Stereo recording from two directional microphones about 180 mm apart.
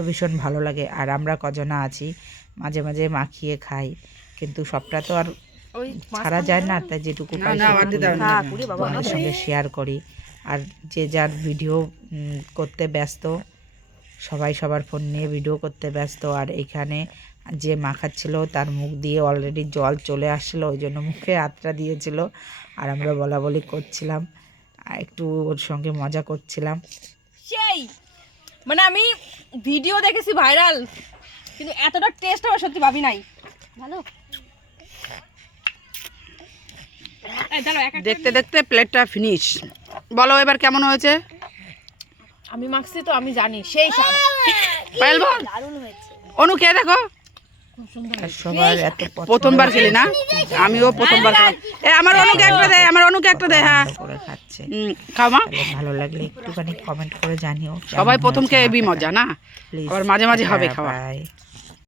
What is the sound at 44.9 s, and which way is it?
Speech, centre (ahead or behind).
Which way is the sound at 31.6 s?
25° left (ahead or behind).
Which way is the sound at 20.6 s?
15° right (ahead or behind).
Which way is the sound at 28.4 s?
20° left (ahead or behind).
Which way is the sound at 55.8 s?
15° right (ahead or behind).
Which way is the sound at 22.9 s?
40° right (ahead or behind).